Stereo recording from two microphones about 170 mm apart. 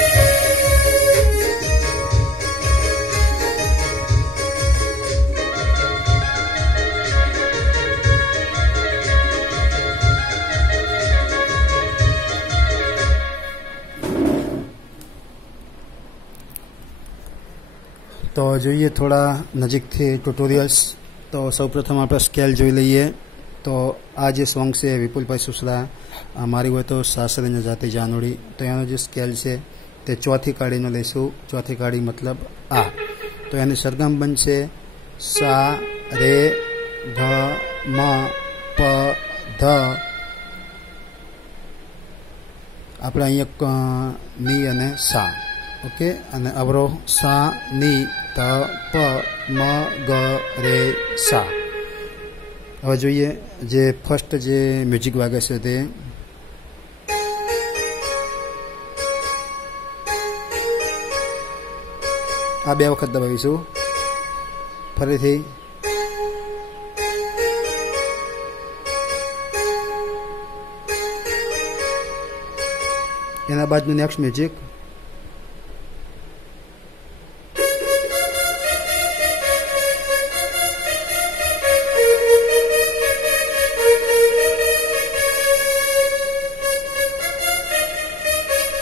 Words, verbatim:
तो જોઈએ થોડા નજીકથી ટ્યુટોરિયલ્સ। તો સૌપ્રથમ આપણે સ્કેલ જોઈ લઈએ। તો આ જે સોંગ છે વિપુલભાઈ સુસરા મારી હોય તો સાસરીને જાતિ જાનોડી, તો એનો જે સ્કેલ છે તે ચોથી કાળીનો લઈશું। ચોથી કાળી મતલબ આ। તો એની સરગમ બનશે સા રે ધ મ પ ધ। આપણે અહીંયા ની અને સા, ओके। अने अवरोह सा नी त प म ग रे सा। हवे जोईए जे फर्स्ट जे म्यूजिक वागे छे ते आ बे वखत दबावीशुं। फरीथी एना बादनुं नेक्स्ट म्यूजिक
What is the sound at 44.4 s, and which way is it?
Speech, 25° left (ahead or behind).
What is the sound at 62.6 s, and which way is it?
Speech, 25° left (ahead or behind).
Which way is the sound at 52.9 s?
15° left (ahead or behind).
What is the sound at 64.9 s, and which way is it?
Speech, 25° left (ahead or behind).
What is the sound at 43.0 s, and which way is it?
Speech, 25° left (ahead or behind).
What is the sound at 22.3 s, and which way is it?
Speech, 45° left (ahead or behind).